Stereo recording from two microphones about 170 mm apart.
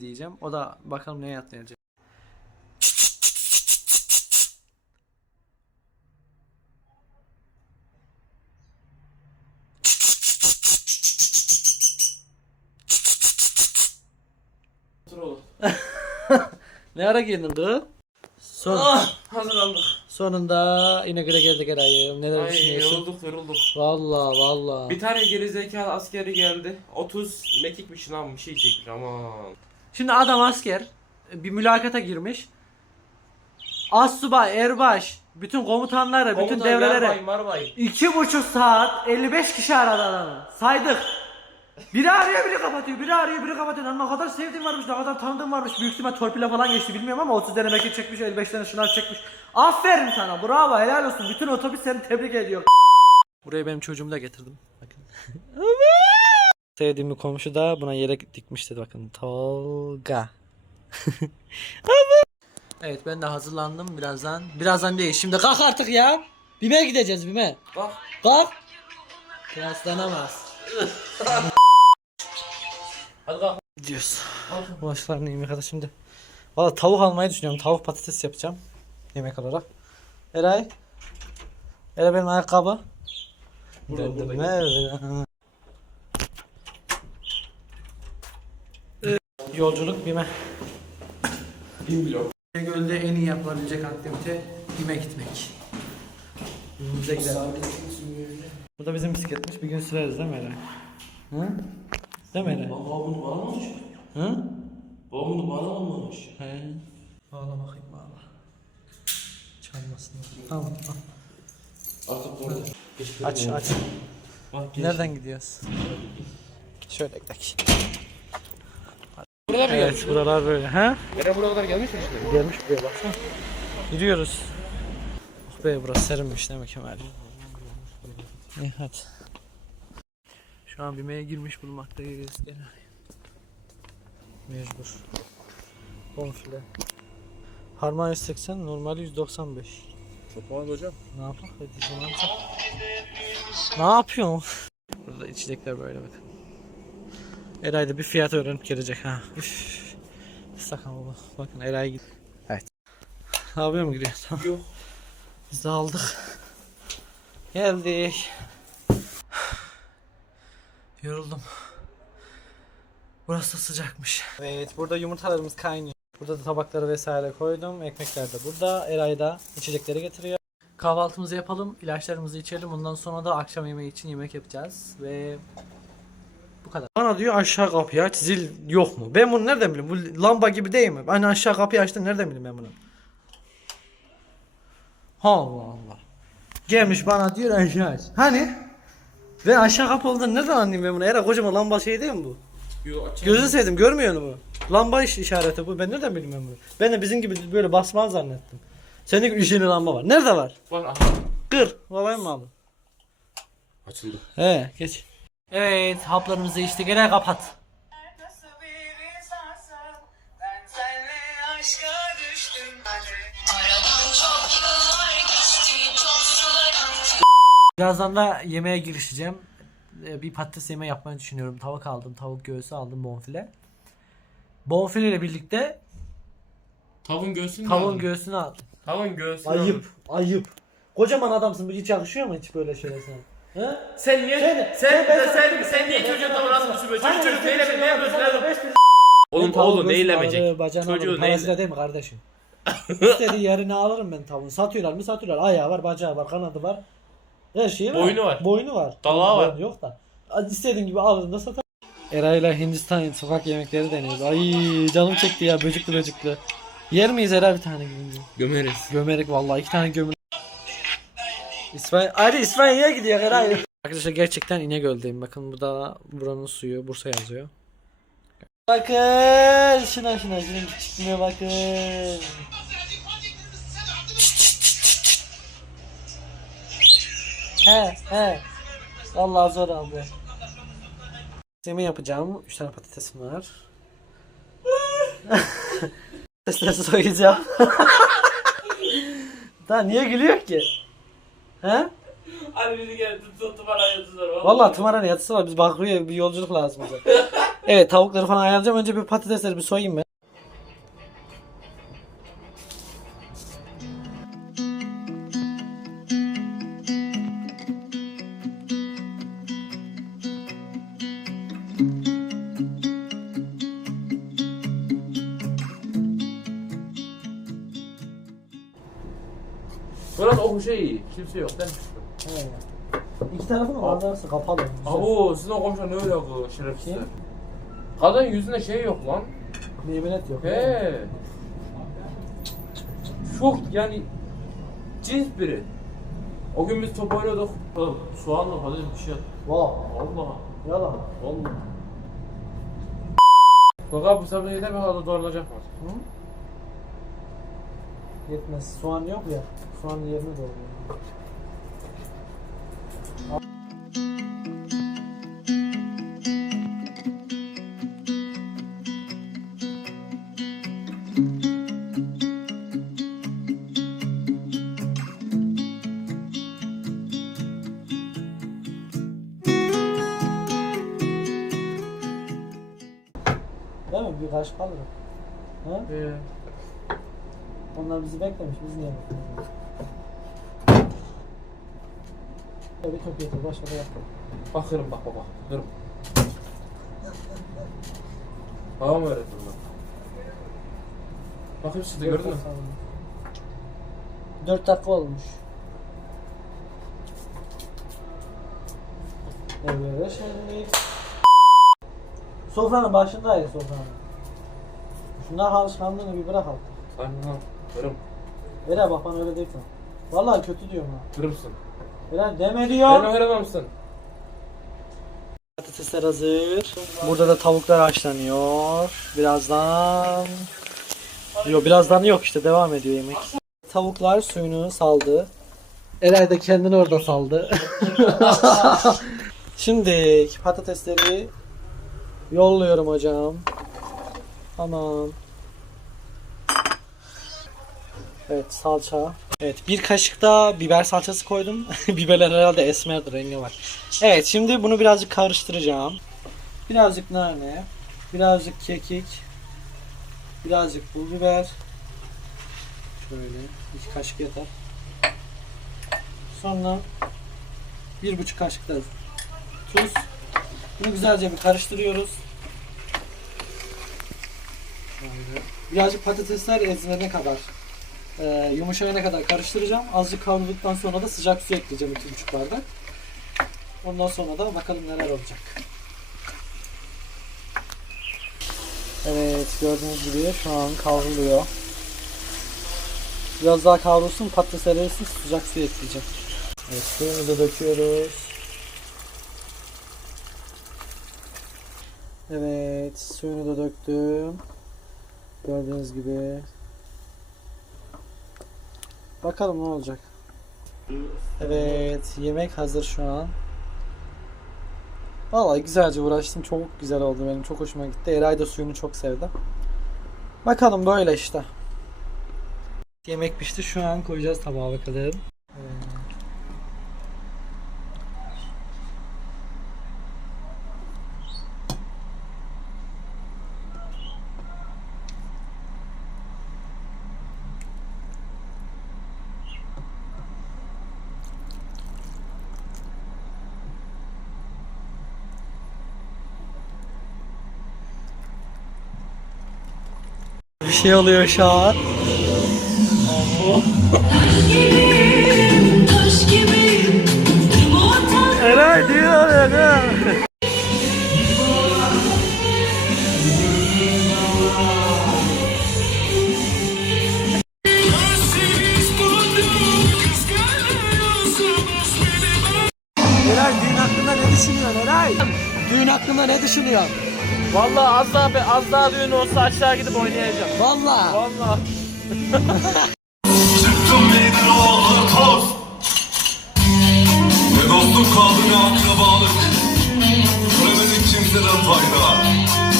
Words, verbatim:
diyeceğim. O da bakalım neye atlayacak. Ne ara girdin kız? Son... Ah, hazırlandık. Sonunda İnegöl'e geldik herhalde. Neler Ay, düşünüyorsun? Yorulduk yorulduk. Valla valla. Bir tane gerizekalı askeri geldi. otuz mekikmiş lan, bir şey çekmiş ama. Şimdi adam asker bir mülakata girmiş. Assubay, erbaş, bütün komutanları, Komutan, bütün devrelere yarbay, marbay. iki buçuk saat elli beş kişi aradı adamı. Saydık. Biri arıyor biri kapatıyor, biri arıyor biri kapatıyor. Ne kadar sevdiğim varmış, ne kadar tanıdığım varmış. Büyük ihtimal torpille falan geçti bilmiyorum ama otuz tane mekik çekmiş, elli beş tane şınav çekmiş. Aferin sana, bravo, helal olsun. Bütün otobüs seni tebrik ediyor. Buraya benim çocuğumu da getirdim. Bakın. Sevdiğim bir komşu da buna yere dikmiş dedi, bakın. Tolga. Evet, ben de hazırlandım birazdan. Birazdan değil, şimdi kalk artık ya. Bime gideceğiz, Bime. Kalk. Kalk. Kıyaslanamaz. Hadi kalk. Gidiyoruz. Bulaşıklar neyim yıkadı şimdi. Valla tavuk almayı düşünüyorum. Tavuk patates yapacağım. Yemek olarak. Eray. Eray benim ayakkabı. Burada, burada. Yolculuk Bime. bin blok. Gölde en iyi yapılabilecek aktivite Bime gitmek. Bimimize gidelim. Bu da bizim bisikletmiş. Bir gün süreriz değil mi Eray? Hı? Değil mi Eray? Baba bunu bağlamamış. Hı? Baba bunu bağlamamış. He. Bağla bakayım, bağla. Çalmasın. Tamam tamam. Artık burada. Aç aç. Bak, nereden gidiyoruz? Şöyle gidelim. Evet, buralar böyle. He? Eray buraya kadar gelmiş mi işte? Gelmiş buraya baksana. Gidiyoruz. Oh be, burası serinmiş değil mi Kemal? İyi hadi. Şu an Bime'ye girmiş bulunmaktayız. Mecbur. Bonfile. Harman yüz seksen, normali yüz doksan beş. Çok pahalı hocam. Ne yapalım? Ne yapıyorsun? Burada içecekler böyle bakın. Eray'da bir fiyat öğrenip gelecek ha. Üff. Sakın baba. Bakın Eray gidiyor. Evet. Abiye mi giriyor? Tamam. Yok. Biz de aldık. Geldik. Yoruldum. Burası da sıcakmış. Evet, burada yumurtalarımız kaynıyor. Burada da tabakları vesaire koydum. Ekmekler de burada. Eray da içecekleri getiriyor. Kahvaltımızı yapalım, ilaçlarımızı içelim. Ondan sonra da akşam yemeği için yemek yapacağız. Ve bu kadar. Bana diyor aşağı kapıyı aç, zil yok mu? Ben bunu nereden bileyim? Bu lamba gibi değil mi? Hani aşağı kapıyı açtın, nereden bileyim ben bunu? Allah Allah. Gelmiş bana diyor aşağı aç. Hani? Ve aşağı kapı olduğunu nereden anlayayım ben bunu? Eray kocaman lamba şey değil mi bu? Gözünü sevdim, görmüyor musun bu? Lamba işareti bu. Ben nereden bileyim ben bunu? Ben de bizim gibi böyle basmaz zannettim. Senin gibi işini lamba var. Nerede var? Var aha. Kır. Babayım mı aldın? Açıldı. He, geç. Evet, haplarımızı içtik. Gene kapat. Birazdan da yemeğe girişeceğim. Bir patates yemeği yapmayı düşünüyorum. Tavuk aldım, tavuk göğsü aldım, bonfile. Bonfile ile birlikte tavuğun göğsünü tavuğun aldım. göğsünü aldım. Tavuğun göğsünü Ayıp, aldım. ayıp. Kocaman adamsın, bu hiç yakışıyor mu hiç böyle şeyler sana? He? Sen niye? Sen, sen, sen, sen, sen niye çocuğun tavuğunu asmışsın böyle? Çocuk çocuk neyle ne yapıyorsun? Oğlum oğlum neylemeyecek? Çocuğu neyle? Değil mi kardeşim? İstediği yerini alırım ben tavuğun. Satıyorlar mı satıyorlar. Ayağı var, bacağı var, kanadı var. Her şeyi var. Boynu var. Boynu var. Dalağı var. Yok da. İstediğin gibi alırım da satarım. Eray'la Hindistan sokak yemekleri deniyoruz. Ay canım çekti ya, böcüklü böcüklü. Yer miyiz Eray bir tane gibi? Gömeriz. Gömerik vallahi, iki tane gömür. İsmail, hadi İsmail'e gidiyor Eray. Arkadaşlar gerçekten İnegöl'deyim. Bakın bu da buranın suyu, Bursa yazıyor. Bakın şuna şuna şuna çıkmaya bakın. He he. Vallahi zor aldı. Yemeği yapacağım. üç tane patatesim var. Patatesleri soyacağım. Daha niye gülüyor ki? He? Abi bizi geldi tımarhane yatısı var. Vallahi tımarhane yatısı var. Biz Bakırköy'e bir yolculuk lazım bize. Evet, tavukları falan ayarlayacağım. Önce bir patatesleri bir soyayım ben. Murat o şey kimse yok değil mi? He. İki tarafın manzarası kapalı. Abo sizin o komşular ne öyle bu şerefsizler. Kadın yüzünde şey yok lan. Meymenet yok. He. Çok yani cins biri. O gün biz top oynuyorduk. Soğanla patates bir şey yaptık. Vah. Allah. Yalan. Vallahi. Bak abi bu sabah yeter mi kadar doğranacak var? Hı? Yetmez. Soğan yok ya. Soğanın yerine doğruyor. Değil mi? Bir kaşık alırım. Ha? Evet. Onlar bizi beklemiş, biz niye bekliyoruz? Bir top yeter, başka da yapalım. Bak kırım bak baba, kırım. Hava mı öğrettim bak? Bakayım siz de gördün mü? Dört dakika olmuş. Evet şimdi. Sofranın başındayız sofranın. Şunlar alışkanlığını bir bırakalım. Aynen ha, kırım. Eren bak bana öyle değilsin. Vallahi kötü diyorum ha. Kırımsın. Eren deme diyor. Eren öğrenememsin. Patatesler hazır. Burada da tavuklar haşlanıyor. Birazdan... Yok birazdan yok işte devam ediyor yemek. Tavuklar suyunu saldı. Eren de kendini orada saldı. Şimdi patatesleri yolluyorum hocam. Tamam. Evet salça. Evet bir kaşık da biber salçası koydum. Biberler herhalde esmerdir, rengi var. Evet şimdi bunu birazcık karıştıracağım. Birazcık nane, birazcık kekik, birazcık pul biber. Şöyle iki kaşık yeter. Sonra bir buçuk kaşık da tuz. Bunu güzelce bir karıştırıyoruz. Şöyle. Birazcık patatesler ezilene kadar. Ee, yumuşayana kadar karıştıracağım. Azıcık kavrulduktan sonra da sıcak su ekleyeceğim iki buçuk bardak. Ondan sonra da bakalım neler olacak. Evet gördüğünüz gibi şu an kavruluyor. Biraz daha kavrulsun, patatesler erisin, sıcak su ekleyeceğim. Evet suyumuzu döküyoruz. Evet suyunu da döktüm. Gördüğünüz gibi. Bakalım ne olacak. Evet yemek hazır şu an. Vallahi güzelce uğraştım. Çok güzel oldu benim. Çok hoşuma gitti. Eray da suyunu çok sevdi. Bakalım böyle işte. Yemek pişti. Şu an koyacağız tabağa bakalım. Evet. Bir şey oluyor şu an. Eray diyor Eray. Eray düğün hakkında ne düşünüyorsun Eray? Düğün hakkında ne düşünüyorsun? Vallahi az daha az daha düğün olsa aşağı gidip oynayacağım. Vallahi. Vallahi. Çıktım meydan oğlu toz. Ne dostluk kaldı ne akrabalık. Göremedik kimseden fayda.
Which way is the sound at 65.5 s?
60° left (ahead or behind).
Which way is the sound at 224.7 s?
10° left (ahead or behind).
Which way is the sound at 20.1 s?
45° left (ahead or behind).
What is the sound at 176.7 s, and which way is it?
A man's voice, 5° right (ahead or behind).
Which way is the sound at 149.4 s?
15° left (ahead or behind).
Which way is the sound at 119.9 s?
15° left (ahead or behind).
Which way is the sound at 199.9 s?
35° right (ahead or behind).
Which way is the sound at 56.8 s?
5° left (ahead or behind).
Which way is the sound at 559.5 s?
40° left (ahead or behind).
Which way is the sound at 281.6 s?
5° left (ahead or behind).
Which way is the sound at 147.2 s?
20° left (ahead or behind).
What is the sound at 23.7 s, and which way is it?
Speech, 50° left (ahead or behind).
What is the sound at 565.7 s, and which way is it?
Speech, 55° left (ahead or behind).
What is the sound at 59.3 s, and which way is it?
Speech, 20° right (ahead or behind).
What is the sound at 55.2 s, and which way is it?
Cat, 40° right (ahead or behind).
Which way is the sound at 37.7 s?
10° left (ahead or behind).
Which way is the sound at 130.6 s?
10° left (ahead or behind).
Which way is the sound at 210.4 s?
20° left (ahead or behind).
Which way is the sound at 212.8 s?
10° left (ahead or behind).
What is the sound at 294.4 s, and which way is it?
A man's voice, 5° right (ahead or behind).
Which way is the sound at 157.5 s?
5° left (ahead or behind).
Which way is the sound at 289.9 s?
5° left (ahead or behind).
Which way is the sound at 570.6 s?
65° left (ahead or behind).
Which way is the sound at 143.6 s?
10° left (ahead or behind).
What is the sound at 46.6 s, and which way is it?
Speech, 10° left (ahead or behind).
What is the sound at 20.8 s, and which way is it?
Mantra, 50° left (ahead or behind).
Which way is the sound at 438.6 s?
10° right (ahead or behind).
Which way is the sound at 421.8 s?
5° left (ahead or behind).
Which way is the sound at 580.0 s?
20° left (ahead or behind).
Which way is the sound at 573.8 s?
25° left (ahead or behind).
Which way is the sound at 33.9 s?
5° left (ahead or behind).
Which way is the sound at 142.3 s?
60° right (ahead or behind).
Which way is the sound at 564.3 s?
20° left (ahead or behind).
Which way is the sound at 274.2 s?
10° left (ahead or behind).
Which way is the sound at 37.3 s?
5° right (ahead or behind).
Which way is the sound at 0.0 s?
10° left (ahead or behind).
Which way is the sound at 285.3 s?
5° right (ahead or behind).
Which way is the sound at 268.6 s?
10° left (ahead or behind).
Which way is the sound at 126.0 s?
25° left (ahead or behind).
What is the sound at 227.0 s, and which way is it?
Speech, 50° left (ahead or behind).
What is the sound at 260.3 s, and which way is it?
Music, 15° left (ahead or behind).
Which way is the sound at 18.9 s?
15° left (ahead or behind).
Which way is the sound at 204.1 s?
45° right (ahead or behind).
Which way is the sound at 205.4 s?
10° left (ahead or behind).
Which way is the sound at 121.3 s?
90° left.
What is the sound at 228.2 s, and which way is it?
Speech, 10° left (ahead or behind).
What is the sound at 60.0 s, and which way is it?
Speech, centre (ahead or behind).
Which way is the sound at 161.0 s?
5° left (ahead or behind).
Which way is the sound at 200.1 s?
15° right (ahead or behind).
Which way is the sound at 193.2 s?
20° right (ahead or behind).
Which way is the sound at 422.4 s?
15° right (ahead or behind).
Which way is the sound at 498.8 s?
5° right (ahead or behind).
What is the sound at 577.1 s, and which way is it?
Music, 25° left (ahead or behind).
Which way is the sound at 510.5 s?
Centre (ahead or behind).